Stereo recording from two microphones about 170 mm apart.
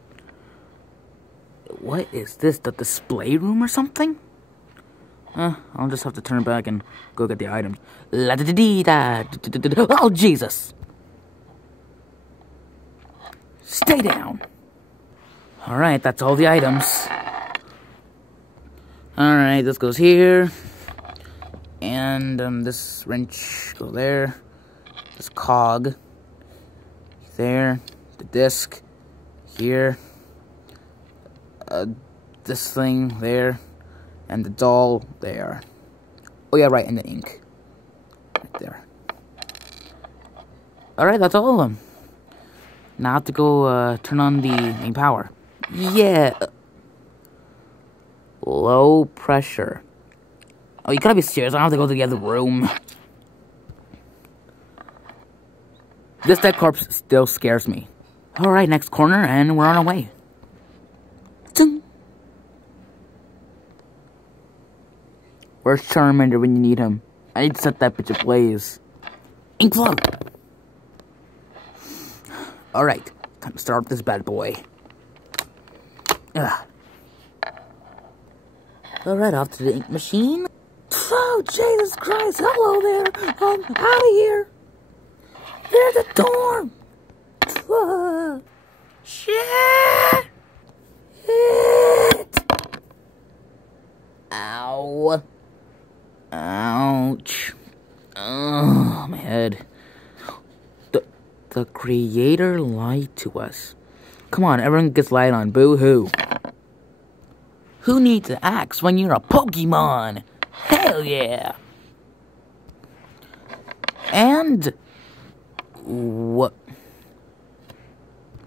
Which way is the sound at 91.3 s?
10° left (ahead or behind).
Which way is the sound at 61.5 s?
30° left (ahead or behind).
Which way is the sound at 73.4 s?
20° left (ahead or behind).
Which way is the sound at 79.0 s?
15° left (ahead or behind).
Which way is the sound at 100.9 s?
10° left (ahead or behind).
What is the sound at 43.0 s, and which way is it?
Speech, 10° left (ahead or behind).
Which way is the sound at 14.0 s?
10° left (ahead or behind).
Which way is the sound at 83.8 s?
15° left (ahead or behind).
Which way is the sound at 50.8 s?
15° left (ahead or behind).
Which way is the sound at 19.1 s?
Centre (ahead or behind).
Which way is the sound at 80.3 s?
15° left (ahead or behind).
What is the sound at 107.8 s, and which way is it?
Speech, centre (ahead or behind).